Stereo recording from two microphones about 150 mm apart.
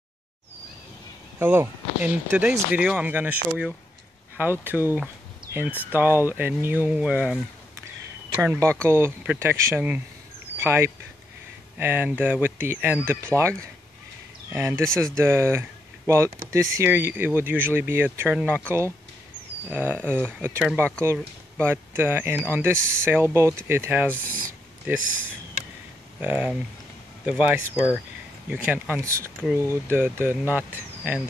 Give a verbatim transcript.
Hello, in today's video I'm gonna show you how to install a new um, turnbuckle protection pipe and uh, with the end plug. And this is the, well, this here it would usually be a turnknuckle, uh, a, a turnbuckle, but uh, in on this sailboat it has this um, device where you can unscrew the, the nut and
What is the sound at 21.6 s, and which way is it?
Speech, 15° right (ahead or behind).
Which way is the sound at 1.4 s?
15° right (ahead or behind).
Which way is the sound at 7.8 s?
10° right (ahead or behind).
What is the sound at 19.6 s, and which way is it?
Speech, 10° right (ahead or behind).